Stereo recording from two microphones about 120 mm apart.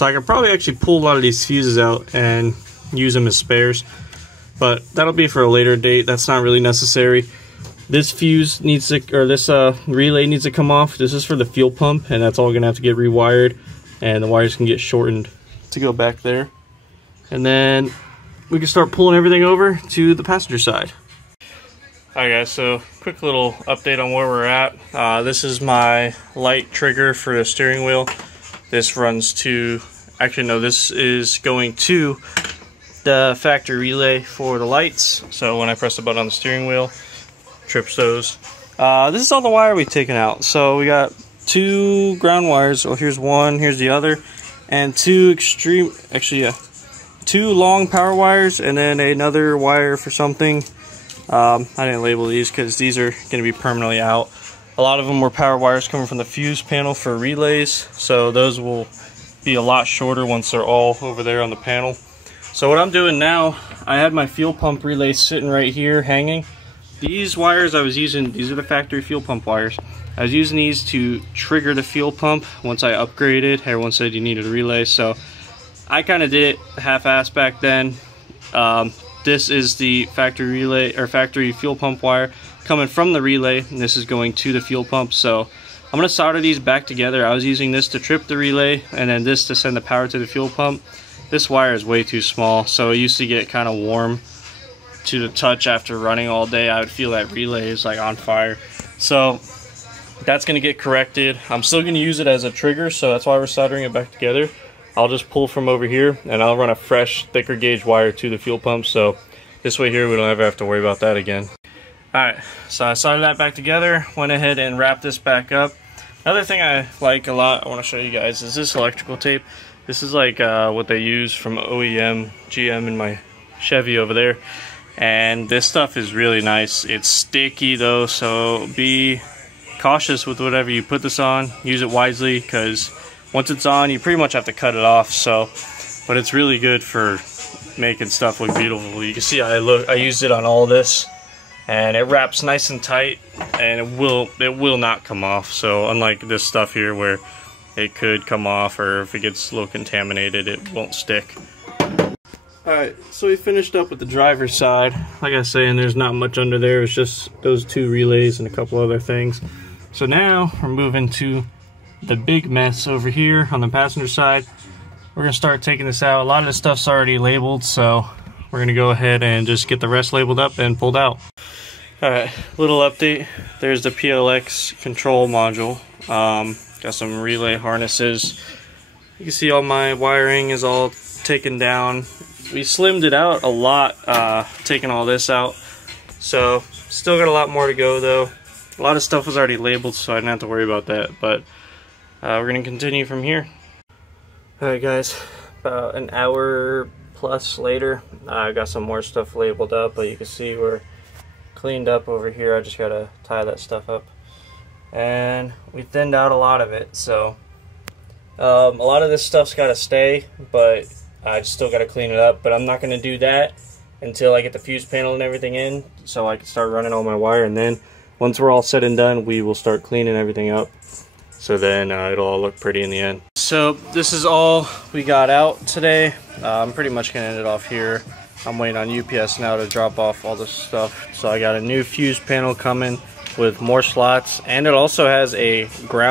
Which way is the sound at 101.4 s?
5° right (ahead or behind).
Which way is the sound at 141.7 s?
10° left (ahead or behind).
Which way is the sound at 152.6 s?
90° left.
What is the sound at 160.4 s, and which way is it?
Speech, 50° right (ahead or behind).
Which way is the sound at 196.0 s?
35° right (ahead or behind).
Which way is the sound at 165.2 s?
40° right (ahead or behind).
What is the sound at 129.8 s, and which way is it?
Speech, centre (ahead or behind).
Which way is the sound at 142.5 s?
10° right (ahead or behind).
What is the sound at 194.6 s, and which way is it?
Speech, 5° left (ahead or behind).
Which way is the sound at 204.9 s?
90° right.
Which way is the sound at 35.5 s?
10° right (ahead or behind).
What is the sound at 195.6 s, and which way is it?
Speech, 20° right (ahead or behind).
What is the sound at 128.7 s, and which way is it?
Speech, 15° right (ahead or behind).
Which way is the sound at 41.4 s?
45° right (ahead or behind).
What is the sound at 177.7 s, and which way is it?
Speech, 40° right (ahead or behind).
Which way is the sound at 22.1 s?
5° right (ahead or behind).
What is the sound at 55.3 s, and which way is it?
Speech, 20° right (ahead or behind).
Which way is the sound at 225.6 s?
15° left (ahead or behind).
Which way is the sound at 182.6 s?
50° right (ahead or behind).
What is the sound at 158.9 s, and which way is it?
Speech, 15° right (ahead or behind).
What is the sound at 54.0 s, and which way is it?
Speech, 35° right (ahead or behind).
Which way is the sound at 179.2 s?
10° right (ahead or behind).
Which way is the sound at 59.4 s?
10° right (ahead or behind).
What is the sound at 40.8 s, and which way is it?
Speech, 25° right (ahead or behind).